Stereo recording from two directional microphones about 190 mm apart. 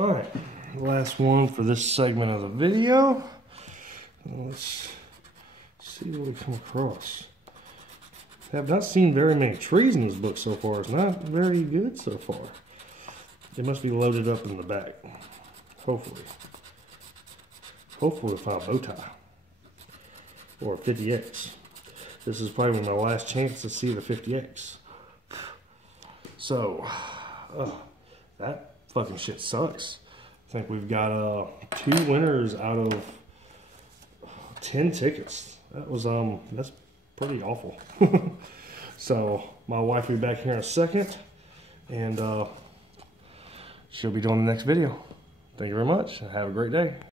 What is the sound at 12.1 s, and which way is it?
Rub, 45° right (ahead or behind).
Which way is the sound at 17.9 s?
45° right (ahead or behind).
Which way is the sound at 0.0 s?
40° right (ahead or behind).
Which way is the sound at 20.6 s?
35° right (ahead or behind).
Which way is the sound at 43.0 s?
30° right (ahead or behind).